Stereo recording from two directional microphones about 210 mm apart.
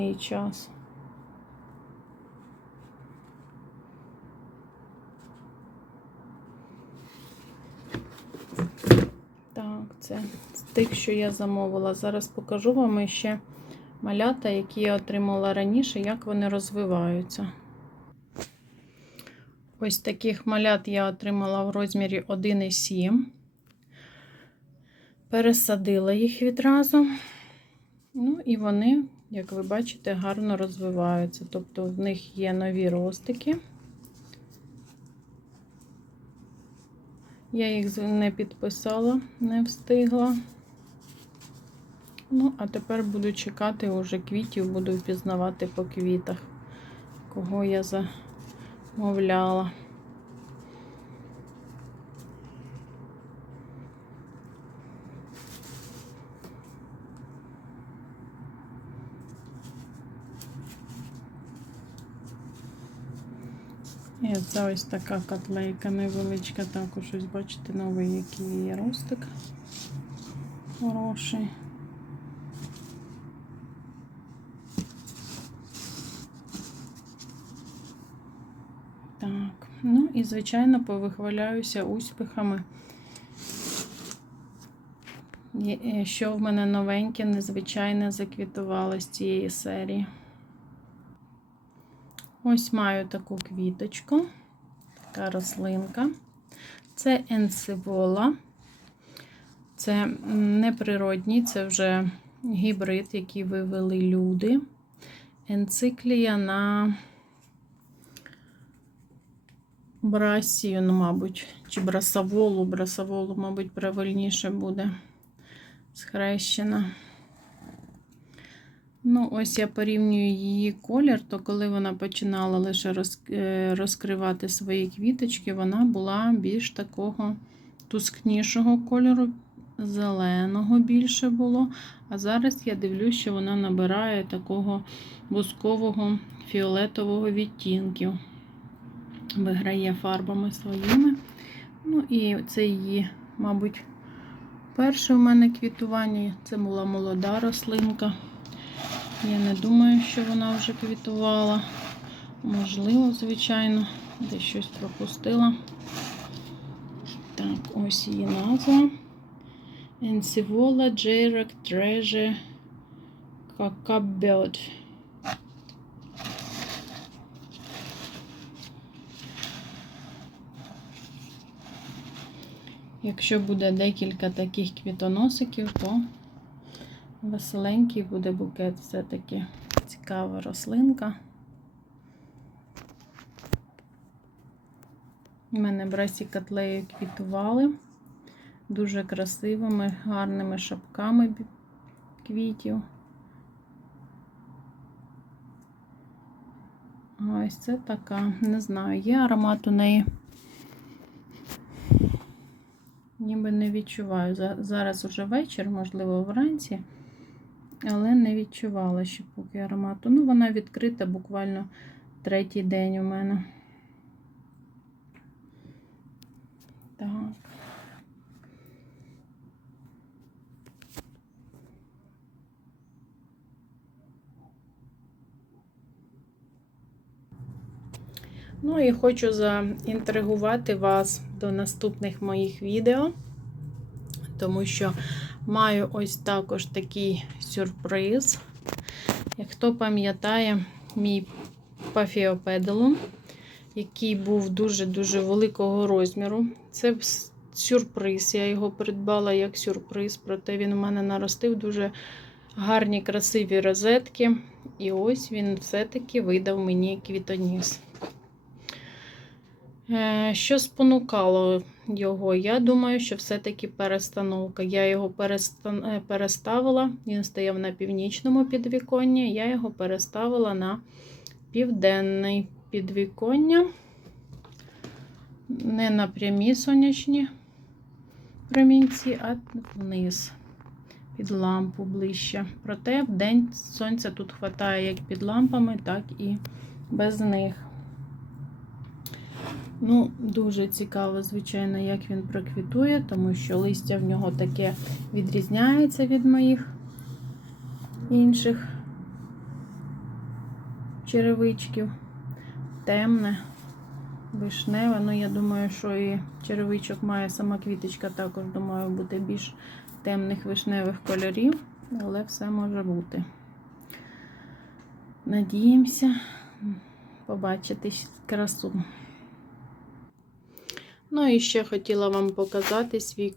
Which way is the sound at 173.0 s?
25° left (ahead or behind).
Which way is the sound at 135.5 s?
25° left (ahead or behind).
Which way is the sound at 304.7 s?
10° left (ahead or behind).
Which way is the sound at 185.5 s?
5° left (ahead or behind).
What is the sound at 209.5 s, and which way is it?
Speech, 10° left (ahead or behind).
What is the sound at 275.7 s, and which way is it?
Speech, 10° left (ahead or behind).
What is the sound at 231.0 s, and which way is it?
Speech, 5° left (ahead or behind).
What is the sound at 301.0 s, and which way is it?
Speech, 10° left (ahead or behind).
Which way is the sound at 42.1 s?
5° left (ahead or behind).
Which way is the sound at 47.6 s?
Centre (ahead or behind).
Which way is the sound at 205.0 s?
10° left (ahead or behind).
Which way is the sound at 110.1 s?
5° right (ahead or behind).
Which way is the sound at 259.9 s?
5° left (ahead or behind).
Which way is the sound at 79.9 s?
5° left (ahead or behind).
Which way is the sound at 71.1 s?
5° left (ahead or behind).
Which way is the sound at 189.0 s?
10° left (ahead or behind).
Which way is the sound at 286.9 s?
20° left (ahead or behind).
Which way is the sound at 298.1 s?
10° left (ahead or behind).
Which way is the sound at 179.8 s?
Centre (ahead or behind).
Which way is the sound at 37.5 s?
5° left (ahead or behind).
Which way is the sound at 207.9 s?
5° left (ahead or behind).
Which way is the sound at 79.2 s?
5° left (ahead or behind).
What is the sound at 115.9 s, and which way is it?
Speech, centre (ahead or behind).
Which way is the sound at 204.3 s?
85° left.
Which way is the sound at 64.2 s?
Centre (ahead or behind).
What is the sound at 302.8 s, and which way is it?
Speech, 10° left (ahead or behind).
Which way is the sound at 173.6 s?
70° left (ahead or behind).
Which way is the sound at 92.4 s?
5° left (ahead or behind).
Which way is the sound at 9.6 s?
10° left (ahead or behind).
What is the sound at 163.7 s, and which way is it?
Speech, 20° left (ahead or behind).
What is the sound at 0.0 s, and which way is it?
Speech, 5° left (ahead or behind).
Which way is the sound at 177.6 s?
30° left (ahead or behind).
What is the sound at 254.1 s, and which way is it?
A woman's voice, 5° left (ahead or behind).